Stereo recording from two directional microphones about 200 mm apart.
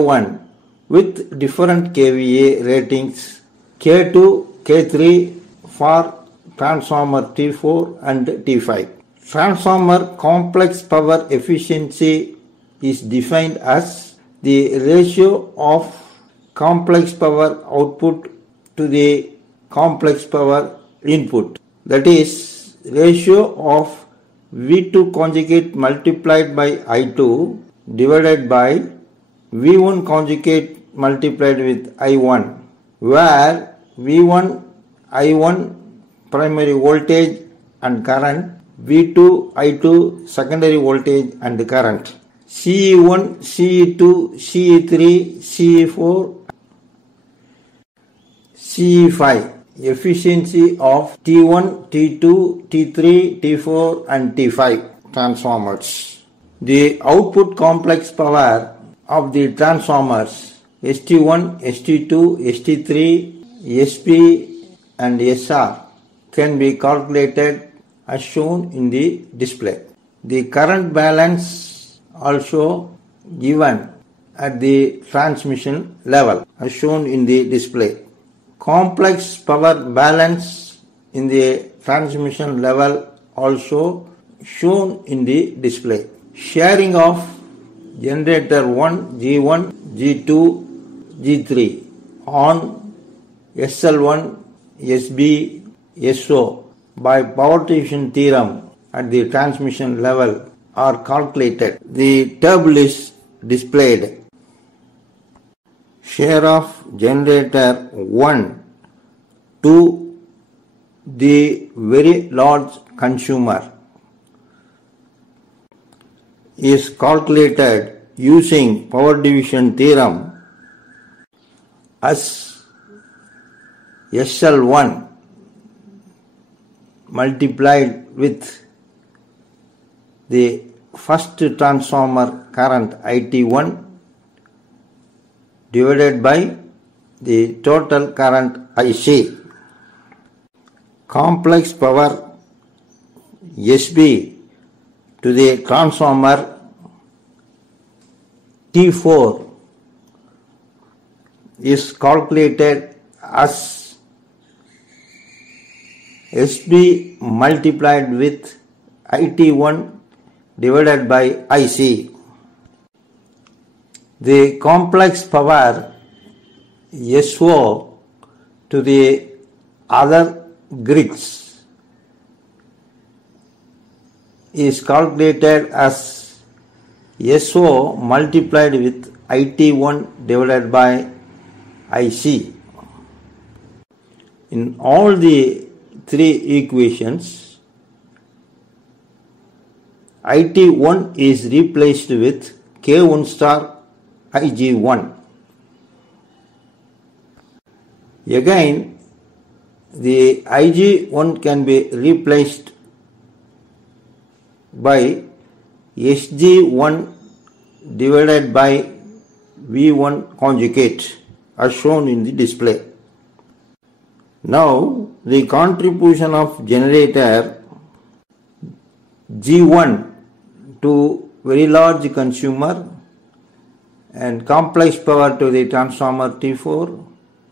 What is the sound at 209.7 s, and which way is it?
Speech, 10° right (ahead or behind).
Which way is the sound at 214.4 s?
20° right (ahead or behind).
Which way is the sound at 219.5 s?
5° left (ahead or behind).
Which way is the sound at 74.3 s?
5° right (ahead or behind).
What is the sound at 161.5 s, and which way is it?
Speech, 10° right (ahead or behind).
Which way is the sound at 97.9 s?
10° right (ahead or behind).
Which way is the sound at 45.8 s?
5° left (ahead or behind).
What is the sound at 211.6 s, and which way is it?
Speech, 15° left (ahead or behind).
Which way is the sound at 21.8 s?
5° left (ahead or behind).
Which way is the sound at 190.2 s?
5° right (ahead or behind).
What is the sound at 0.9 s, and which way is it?
Speech, 10° right (ahead or behind).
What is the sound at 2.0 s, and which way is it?
Speech, 5° left (ahead or behind).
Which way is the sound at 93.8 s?
10° right (ahead or behind).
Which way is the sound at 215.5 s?
15° left (ahead or behind).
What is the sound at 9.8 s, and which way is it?
Speech, 5° left (ahead or behind).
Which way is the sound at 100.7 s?
5° left (ahead or behind).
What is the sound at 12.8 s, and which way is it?
Speech, 10° right (ahead or behind).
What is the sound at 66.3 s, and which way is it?
Speech, 10° right (ahead or behind).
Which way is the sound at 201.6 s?
10° right (ahead or behind).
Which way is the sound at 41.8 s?
10° left (ahead or behind).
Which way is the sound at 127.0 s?
Centre (ahead or behind).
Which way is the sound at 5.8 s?
5° left (ahead or behind).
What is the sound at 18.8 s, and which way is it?
Speech, 5° left (ahead or behind).